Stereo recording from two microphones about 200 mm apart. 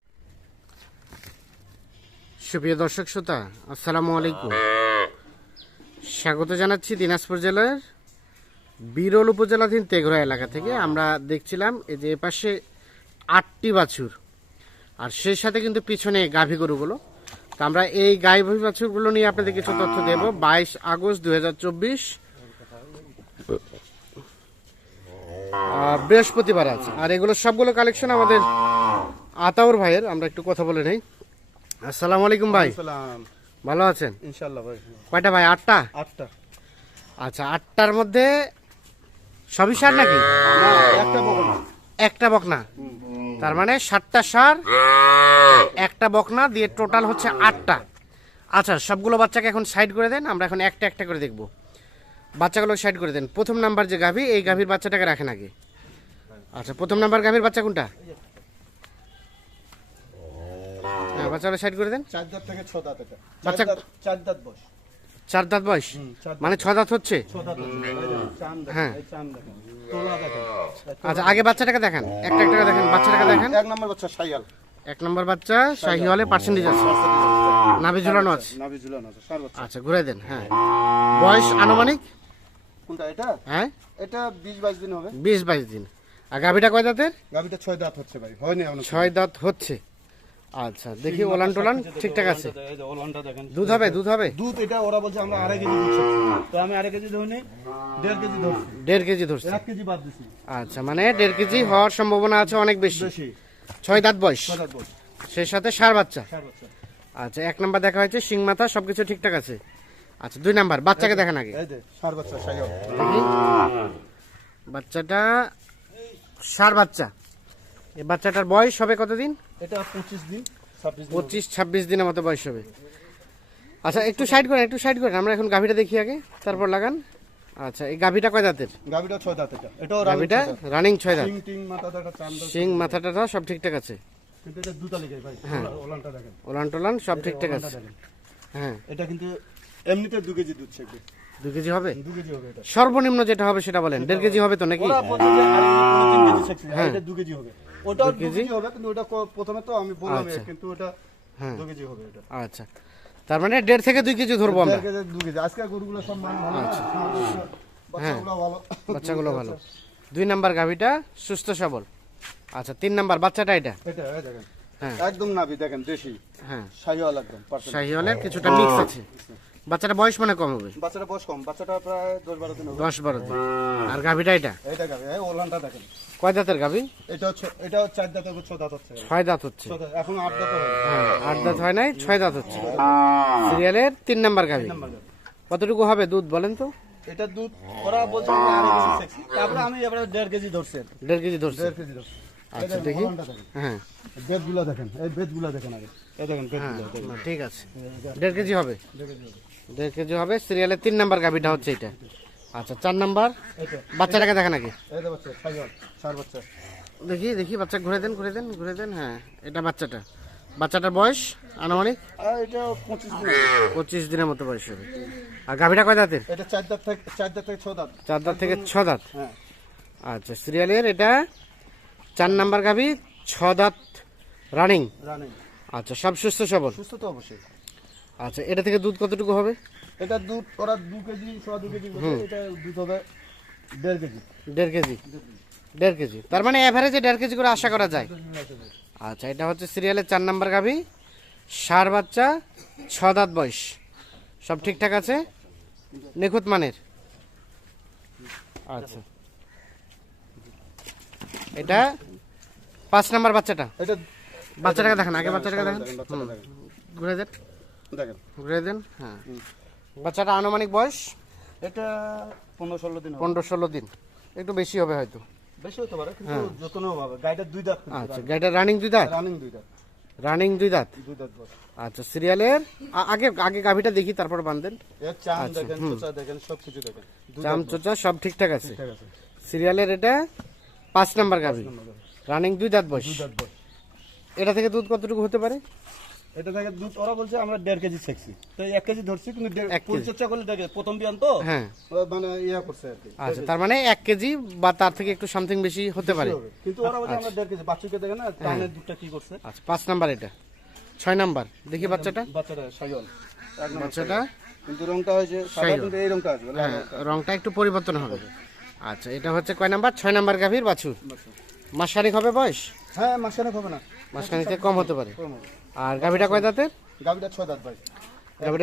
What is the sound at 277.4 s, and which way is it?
Speech, 10° left (ahead or behind).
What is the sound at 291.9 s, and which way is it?
A man's voice, 25° right (ahead or behind).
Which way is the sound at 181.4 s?
5° left (ahead or behind).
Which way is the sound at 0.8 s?
15° right (ahead or behind).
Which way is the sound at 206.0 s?
15° right (ahead or behind).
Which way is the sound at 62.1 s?
50° right (ahead or behind).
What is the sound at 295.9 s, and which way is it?
Speech, centre (ahead or behind).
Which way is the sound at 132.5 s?
5° left (ahead or behind).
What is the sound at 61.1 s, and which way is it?
Speech, centre (ahead or behind).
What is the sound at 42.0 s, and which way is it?
A man's voice, centre (ahead or behind).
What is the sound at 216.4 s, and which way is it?
Speech, 25° right (ahead or behind).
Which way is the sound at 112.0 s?
20° right (ahead or behind).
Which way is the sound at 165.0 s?
15° right (ahead or behind).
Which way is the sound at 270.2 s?
10° left (ahead or behind).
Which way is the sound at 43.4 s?
Centre (ahead or behind).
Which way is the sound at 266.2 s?
5° left (ahead or behind).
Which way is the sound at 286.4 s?
45° right (ahead or behind).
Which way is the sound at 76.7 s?
30° right (ahead or behind).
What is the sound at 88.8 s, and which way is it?
Speech, 5° left (ahead or behind).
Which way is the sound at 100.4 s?
5° left (ahead or behind).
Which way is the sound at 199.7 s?
5° left (ahead or behind).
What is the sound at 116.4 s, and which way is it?
Speech, 15° left (ahead or behind).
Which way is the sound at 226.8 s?
20° right (ahead or behind).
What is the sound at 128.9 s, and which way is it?
Speech, 40° right (ahead or behind).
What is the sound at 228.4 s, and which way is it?
A man's voice, 5° left (ahead or behind).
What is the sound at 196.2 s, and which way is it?
Speech, 40° right (ahead or behind).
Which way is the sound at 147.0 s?
25° right (ahead or behind).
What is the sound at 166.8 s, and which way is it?
Speech, 25° right (ahead or behind).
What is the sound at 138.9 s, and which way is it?
Speech, 35° right (ahead or behind).